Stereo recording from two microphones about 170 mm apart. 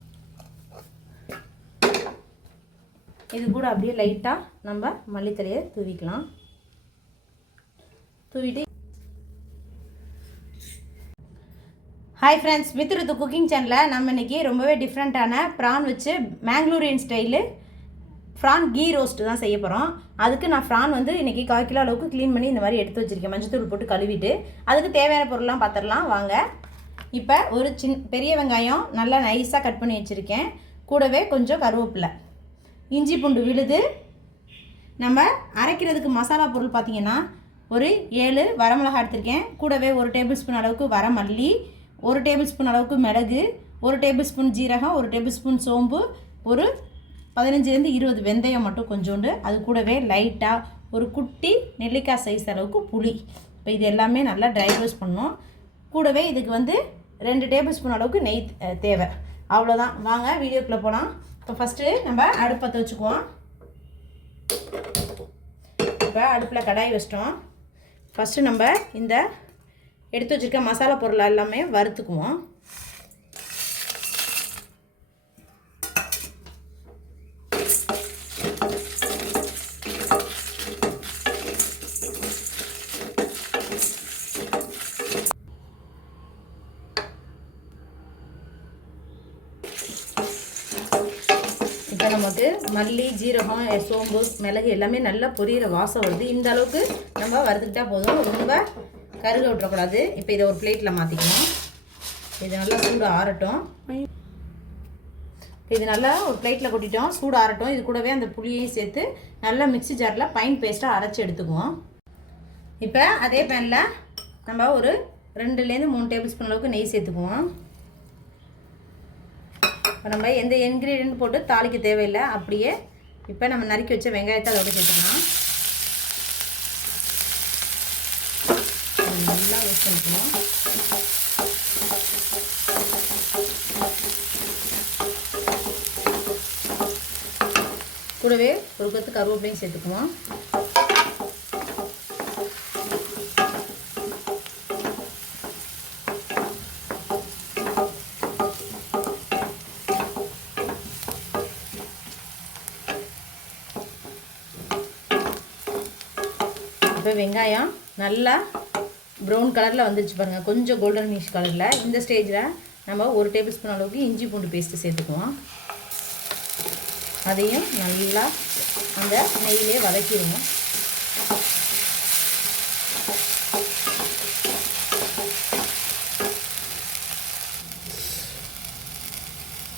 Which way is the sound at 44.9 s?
35° left (ahead or behind).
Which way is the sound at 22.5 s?
15° left (ahead or behind).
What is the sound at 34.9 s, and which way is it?
A woman's voice, 50° left (ahead or behind).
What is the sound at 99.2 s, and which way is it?
Speech, 60° left (ahead or behind).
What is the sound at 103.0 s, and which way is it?
Speech, 60° left (ahead or behind).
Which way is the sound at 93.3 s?
45° left (ahead or behind).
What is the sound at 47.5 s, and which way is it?
A woman's voice, 30° left (ahead or behind).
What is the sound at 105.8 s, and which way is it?
Speech, 20° left (ahead or behind).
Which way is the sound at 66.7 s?
55° left (ahead or behind).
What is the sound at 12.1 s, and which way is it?
A woman's voice, 5° left (ahead or behind).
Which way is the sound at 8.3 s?
15° left (ahead or behind).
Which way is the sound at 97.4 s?
55° left (ahead or behind).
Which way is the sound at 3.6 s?
10° left (ahead or behind).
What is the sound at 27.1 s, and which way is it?
Speech, 25° left (ahead or behind).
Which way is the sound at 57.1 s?
25° left (ahead or behind).